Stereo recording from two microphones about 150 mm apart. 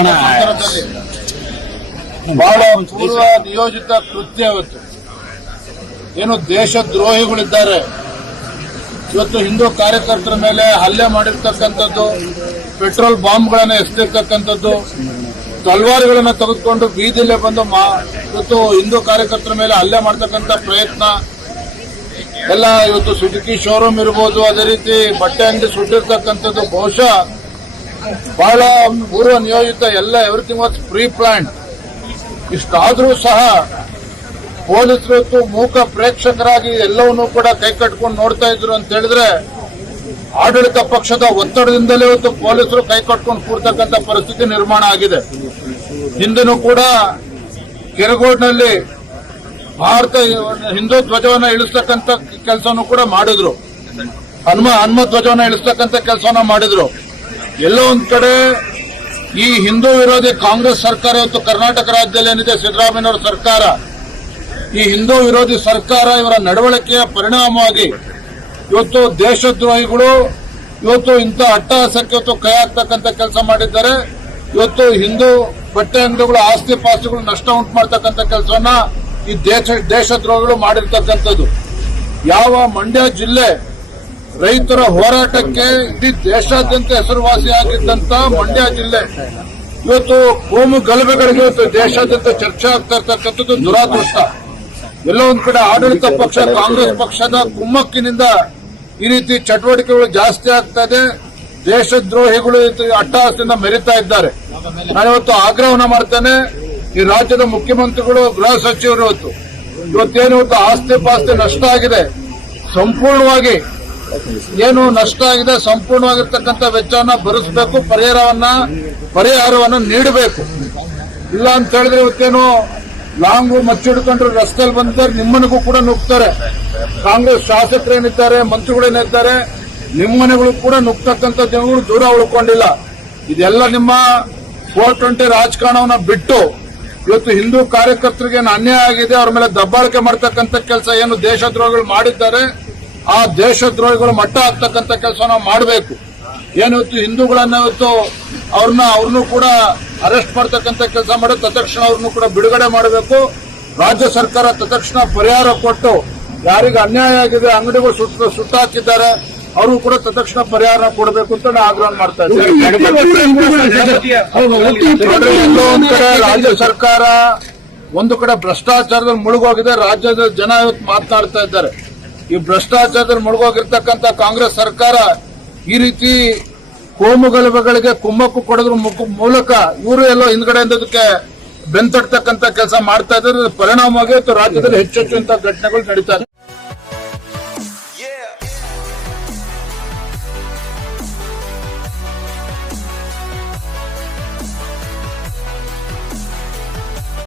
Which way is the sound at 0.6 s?
25° left (ahead or behind).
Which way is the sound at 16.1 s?
45° right (ahead or behind).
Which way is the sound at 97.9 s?
40° right (ahead or behind).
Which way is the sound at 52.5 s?
10° right (ahead or behind).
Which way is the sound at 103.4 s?
10° right (ahead or behind).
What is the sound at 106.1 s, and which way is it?
Speech, 5° right (ahead or behind).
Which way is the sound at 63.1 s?
40° right (ahead or behind).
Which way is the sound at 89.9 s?
35° right (ahead or behind).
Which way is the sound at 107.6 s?
30° right (ahead or behind).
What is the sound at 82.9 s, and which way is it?
Speech, 35° right (ahead or behind).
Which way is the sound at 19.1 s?
45° right (ahead or behind).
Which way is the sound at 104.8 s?
30° right (ahead or behind).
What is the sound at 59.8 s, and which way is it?
A man's voice, 35° right (ahead or behind).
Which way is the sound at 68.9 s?
40° right (ahead or behind).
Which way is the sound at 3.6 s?
40° right (ahead or behind).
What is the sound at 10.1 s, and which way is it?
A man's voice, 45° right (ahead or behind).